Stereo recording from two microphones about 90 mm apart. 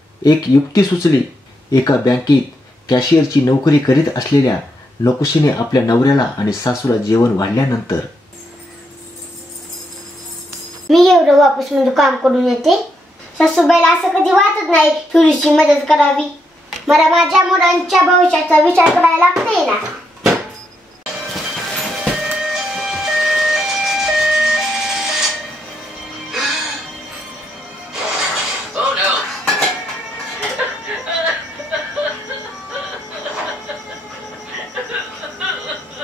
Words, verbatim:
एक युक्ती सुचली. एका बँकेत कॅशियरची नोकरी करीत असलेल्या नकुशीने आपल्या नवऱ्याला आणि सासूला जेवण वाढल्यानंतर, मी एवढं वापस मध्ये काम करून येते, सासूबाईला असं कधी वाटत नाही थोडीशी मदत करावी. मला माझ्या मुलांच्या भविष्याचा विचार करायला लागते ना.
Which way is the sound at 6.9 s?
30° left (ahead or behind).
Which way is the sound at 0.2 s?
45° left (ahead or behind).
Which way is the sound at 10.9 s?
Centre (ahead or behind).